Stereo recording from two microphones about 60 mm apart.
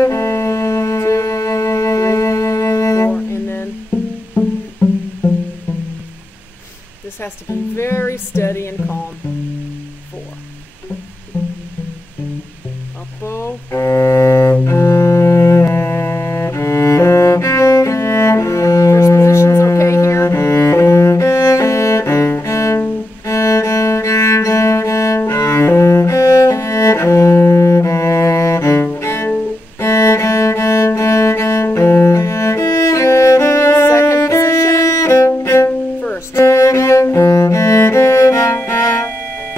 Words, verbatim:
This has to be very steady and calm. Four. Up bow. First position's okay here. Second position. First.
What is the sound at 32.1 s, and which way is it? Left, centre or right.
Music, left.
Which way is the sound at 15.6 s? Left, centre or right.
Left.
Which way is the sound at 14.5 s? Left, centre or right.
Left.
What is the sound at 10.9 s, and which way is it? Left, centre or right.
Music, left.